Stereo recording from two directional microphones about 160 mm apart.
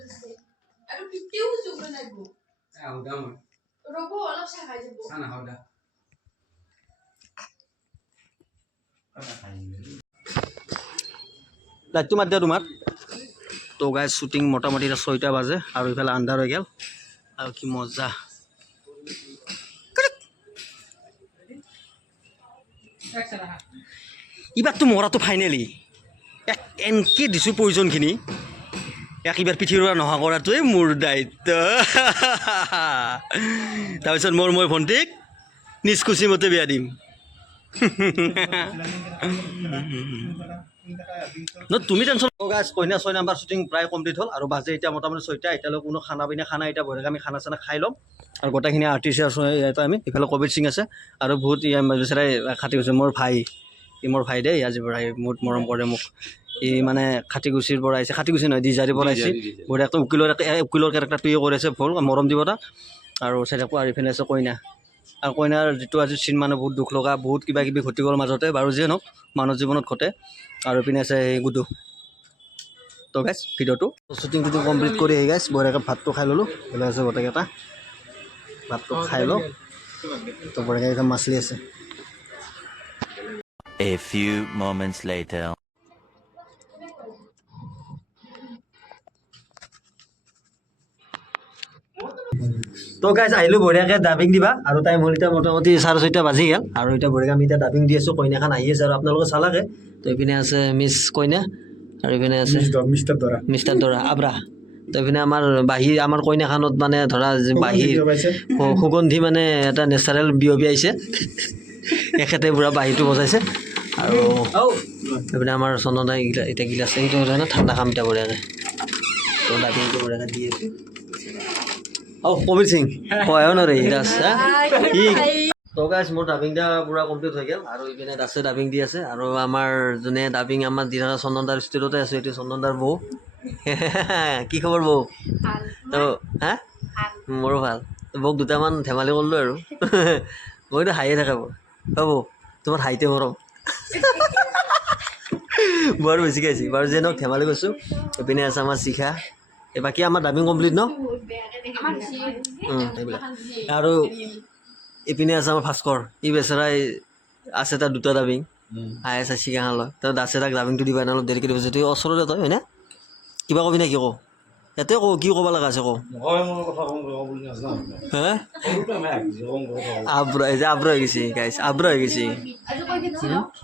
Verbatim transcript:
আৰু পিটিও যোগ নাইব আউদা মই ৰব অলপ চাখাই যাব সানা হাউদা কথা খাই লাইটটো মাৰ দিয়া তোমাৰ তো গাইজ শুটিং মোটামুটি ছয়টা বাজে আৰু ইফালে আন্ধাৰ হৈ গেল আৰু কি মজা ইবাৰতো মৰাটো ফাইনেলি এক এনকে দিছোঁ প্ৰয়োজনখিনি এক ইবাৰ পিঠিৰ পৰা নহা কৰাটোৱেই মোৰ দায়িত্ব তাৰপিছত মোৰ মই ভণ্টিক নিজ খুচিমতে বিয়া দিম ন তুমি টেনশ্যন গাইজ কইনা ছয় নাম্বাৰ শ্বুটিং প্ৰায় কমপ্লিট হ'ল আৰু বাজে এতিয়া মোটামুটি ছয়টা এতিয়ালৈ কোনো খানা পিনা খানা এতিয়া বঢ়িয়াকৈ আমি খানা চানা খাই ল'ম আৰু গোটেইখিনি আৰ্টিষ্ট আছোঁ ইয়াতে আমি ইফালে কবিৰ সিং আছে আৰু বহুত বেচেৰাই খাটি গৈছে মোৰ ভাই ই মোৰ ভাই দেই আজিৰ পৰা বহুত মৰম কৰে মোক ই মানে খাটিগুচিৰ পৰা আহিছে খাটিগুচি নহয় দিজাৰিৰ পৰা আহিছে বঢ়িয়াকৈ উকিলৰ উকিলৰ কেৰেক্টাৰটোৱে কৰি আছে ফুল মৰম দিব তাক আৰু চেৰাকো আৰু ইফালে আছে কইনা আৰু কইনাৰ যিটো আজি চিন মানে বহুত দুখ লগা বহুত কিবা কিবি ঘটি গ'ল মাজতে বাৰু যিয়ে নহওক মানৱ জীৱনত ঘটে আৰু পিনে আছে এই গুডু তো গাইজ ভিডিঅ'টো শ্বুটিংটো কমপ্লিট কৰি আহি গাইজ বঢ়িয়াকৈ ভাতটো খাই ল'লোঁ ওলাই আছে গোটেইকেইটা ভাতটো খাই লওঁ তো বঢ়িয়াকৈ মাছলি আছে A few moments later তো গাইজ আহিলোঁ বঢ়িয়াকৈ ডাবিং দিবা আৰু টাইম হ'ল এতিয়া মোটামুটি চাৰে ছয়টা বাজি গ'ল আৰু এতিয়া বঢ়িয়াকৈ আমি এতিয়া ডাবিং দি আছোঁ কইনাখন আহি আছে আৰু আপোনালোকে চালাগে তো এইপিনে আছে মিছ কইনা আৰু এইপিনে আছে মিষ্টাৰ দৰা মিষ্টাৰ দৰা আব্ৰা তো এইপিনে আমাৰ বাহিৰ আমাৰ কইনাখনত মানে ধৰা বাহিৰ সুগন্ধি মানে এটা নেচাৰেল বিয়পি আহিছে এখেতে পুৰা বাহিৰটো বজাইছে আৰু এইপিনে আমাৰ চন্দনাই এতিয়া গিলাচ এইটো মানে ঠাণ্ডা খাম এতিয়া বঢ়িয়াকৈ তো ডাবিংটো বঢ়িয়াকৈ দি আছোঁ অঁ কবিৰ সিং হয় নৰে গিলাচ তো গাইজ মোৰ ডাবিংটা পুৰা কমপ্লিট হৈ গ'ল আৰু ইপিনে দাসে ডাবিং দি আছে আৰু আমাৰ যোনে ডাবিং আমাৰ দি থকা চন্দনদাৰ ষ্টুডিঅ'তে আছোঁ এইটো চন্দনদাৰ বৌ কি খবৰ বৌ তো হা মোৰো ভাল বৌক দুটামান ধেমালি কৰিলোঁ আৰু বৌটো হাঁহিয়ে থাকে বৌ অঁ বৌ তোমাৰ হাঁহিতে মৰম বৰ বেছিকৈ আহিছে বাৰু যে নহওক ধেমালি কৰিছোঁ এইপিনে আছে আমাৰ শিখা এই বাকী আমাৰ ডাবিং কমপ্লিট ন এইবিলাক আৰু ইপিনে আছে আমাৰ ভাস্কৰ ই বেচেৰাই আছে তাৰ দুটা ডাবিং আই আছে চিকাহালৈ তাৰ দাসে তাক ডাবিংটো দিবা অলপ দেৰিকৈ দিব যিটো ওচৰতে তই হয়নে কিবা কবি নেকি কওঁ ইয়াতে কওঁ কি ক'ব লগা আছে কওঁ হে আব্ৰ আব্ৰ হৈ গৈছে গাইছ আব্ৰ হৈ গৈছে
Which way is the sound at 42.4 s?
30° right (ahead or behind).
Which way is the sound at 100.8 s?
20° right (ahead or behind).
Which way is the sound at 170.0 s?
25° left (ahead or behind).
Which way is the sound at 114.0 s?
30° left (ahead or behind).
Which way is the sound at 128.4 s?
25° right (ahead or behind).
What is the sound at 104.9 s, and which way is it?
A man's voice, 20° right (ahead or behind).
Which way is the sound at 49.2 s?
30° left (ahead or behind).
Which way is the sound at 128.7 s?
10° right (ahead or behind).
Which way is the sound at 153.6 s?
35° left (ahead or behind).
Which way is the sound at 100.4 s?
40° right (ahead or behind).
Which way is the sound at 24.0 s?
5° right (ahead or behind).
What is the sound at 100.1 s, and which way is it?
Speech, 65° right (ahead or behind).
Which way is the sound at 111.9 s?
30° right (ahead or behind).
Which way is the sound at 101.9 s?
40° right (ahead or behind).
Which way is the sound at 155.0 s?
15° left (ahead or behind).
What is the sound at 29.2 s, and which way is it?
Speech, centre (ahead or behind).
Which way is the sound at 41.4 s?
Centre (ahead or behind).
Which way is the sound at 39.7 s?
5° right (ahead or behind).